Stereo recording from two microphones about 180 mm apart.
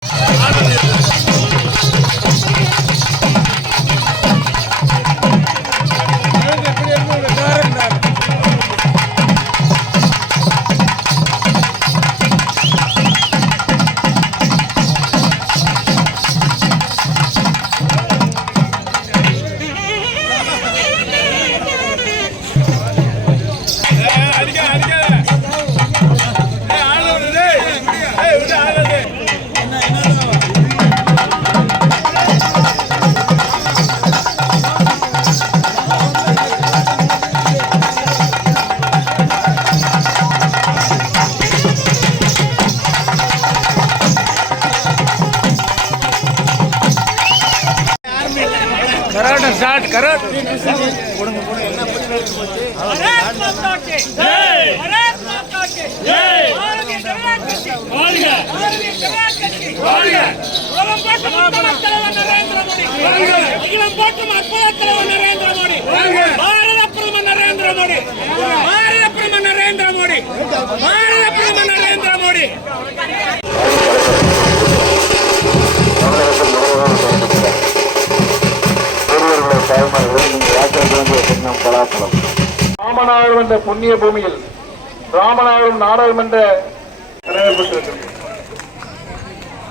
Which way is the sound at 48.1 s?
55° left (ahead or behind).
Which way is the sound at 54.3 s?
25° left (ahead or behind).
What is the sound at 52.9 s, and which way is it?
Speech, centre (ahead or behind).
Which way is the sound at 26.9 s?
90° left.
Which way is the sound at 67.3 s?
45° left (ahead or behind).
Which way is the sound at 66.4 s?
40° left (ahead or behind).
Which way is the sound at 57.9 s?
40° left (ahead or behind).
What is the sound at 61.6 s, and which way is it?
A man's voice, 25° left (ahead or behind).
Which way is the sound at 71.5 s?
65° left (ahead or behind).